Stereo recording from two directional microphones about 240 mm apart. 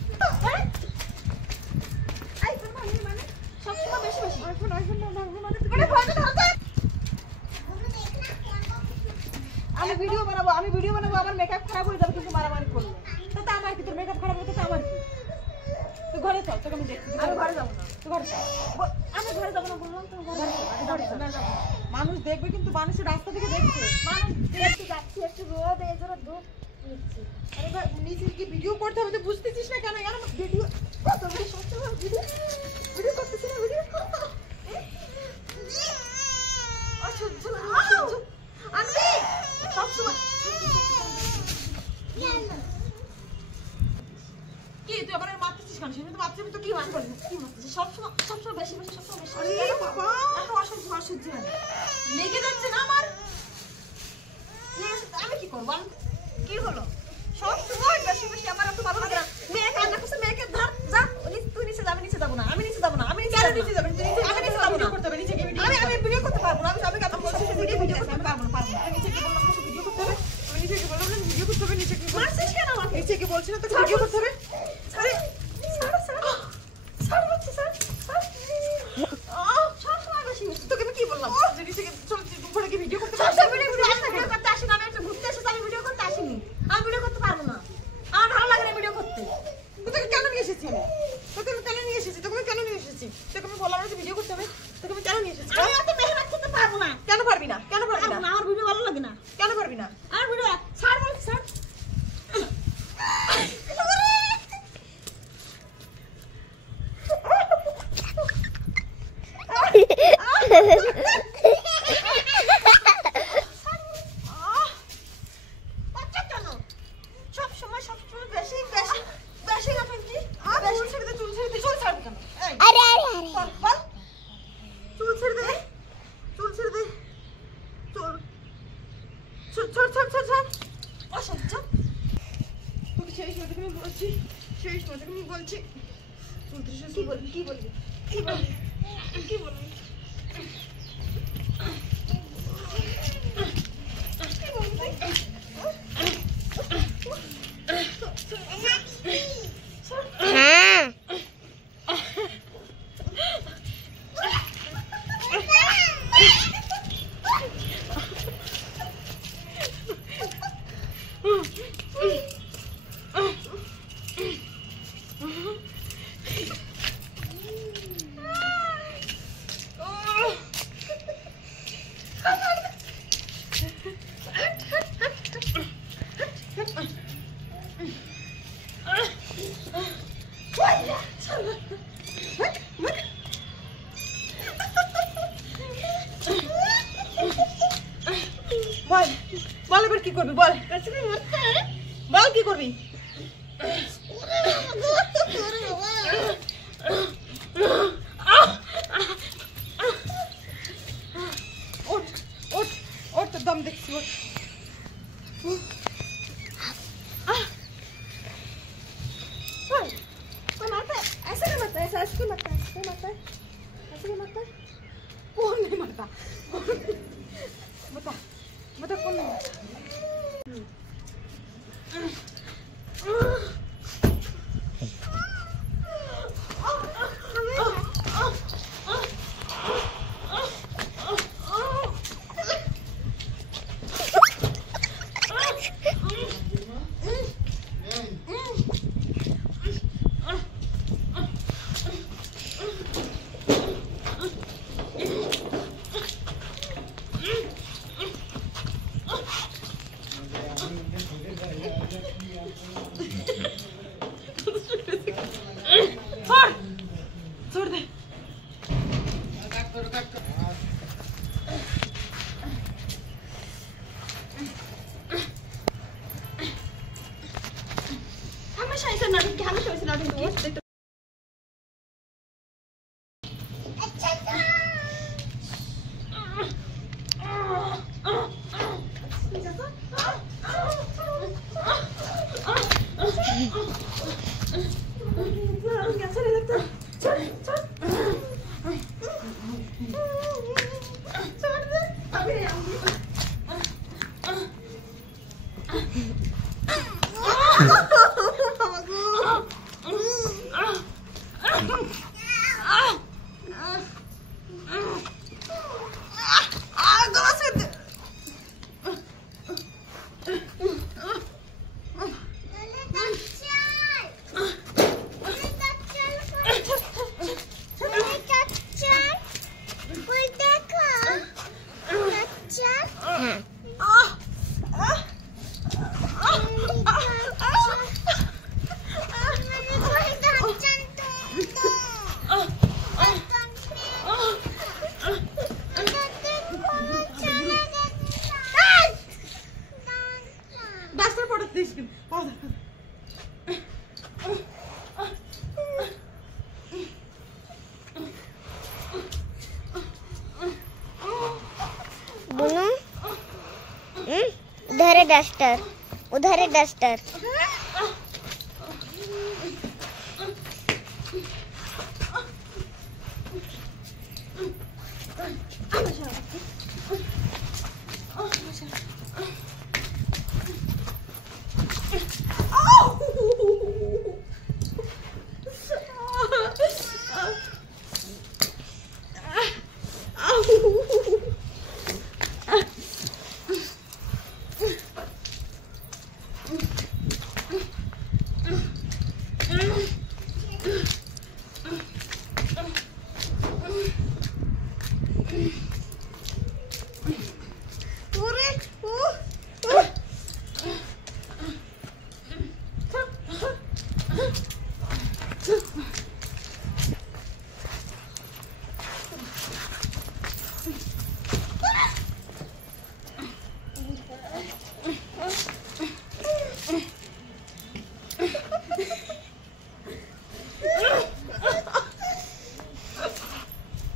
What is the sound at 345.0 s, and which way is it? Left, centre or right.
Dog, centre.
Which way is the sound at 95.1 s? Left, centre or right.
Centre.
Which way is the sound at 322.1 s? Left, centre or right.
Left.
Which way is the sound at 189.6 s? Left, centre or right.
Centre.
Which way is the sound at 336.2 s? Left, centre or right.
Left.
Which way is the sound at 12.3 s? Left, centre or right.
Centre.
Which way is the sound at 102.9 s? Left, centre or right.
Centre.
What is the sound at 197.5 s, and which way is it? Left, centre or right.
Hiccup, centre.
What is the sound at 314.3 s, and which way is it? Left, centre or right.
Cough, centre.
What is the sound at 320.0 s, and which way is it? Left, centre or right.
Children playing, left.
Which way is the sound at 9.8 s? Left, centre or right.
Centre.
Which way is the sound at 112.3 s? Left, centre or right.
Left.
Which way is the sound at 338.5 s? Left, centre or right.
Centre.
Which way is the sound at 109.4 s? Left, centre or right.
Centre.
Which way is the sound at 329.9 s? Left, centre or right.
Left.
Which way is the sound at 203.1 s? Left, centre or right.
Centre.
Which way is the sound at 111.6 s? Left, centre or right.
Right.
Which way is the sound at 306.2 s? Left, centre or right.
Centre.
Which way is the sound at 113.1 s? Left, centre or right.
Centre.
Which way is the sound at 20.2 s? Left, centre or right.
Left.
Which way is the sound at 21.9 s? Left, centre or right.
Centre.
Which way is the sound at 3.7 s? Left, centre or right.
Left.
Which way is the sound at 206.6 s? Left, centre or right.
Centre.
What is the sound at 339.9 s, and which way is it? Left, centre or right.
Child singing, left.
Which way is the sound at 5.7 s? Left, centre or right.
Centre.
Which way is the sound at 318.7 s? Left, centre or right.
Left.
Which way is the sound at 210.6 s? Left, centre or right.
Centre.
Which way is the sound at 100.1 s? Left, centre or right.
Centre.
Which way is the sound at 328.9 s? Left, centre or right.
Centre.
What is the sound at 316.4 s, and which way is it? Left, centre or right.
Dog, centre.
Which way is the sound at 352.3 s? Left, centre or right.
Centre.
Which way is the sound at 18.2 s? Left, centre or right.
Left.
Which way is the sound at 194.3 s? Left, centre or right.
Centre.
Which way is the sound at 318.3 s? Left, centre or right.
Left.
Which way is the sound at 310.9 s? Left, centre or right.
Centre.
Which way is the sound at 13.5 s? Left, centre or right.
Centre.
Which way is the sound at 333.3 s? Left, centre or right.
Left.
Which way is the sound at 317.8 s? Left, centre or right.
Centre.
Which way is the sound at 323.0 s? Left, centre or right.
Centre.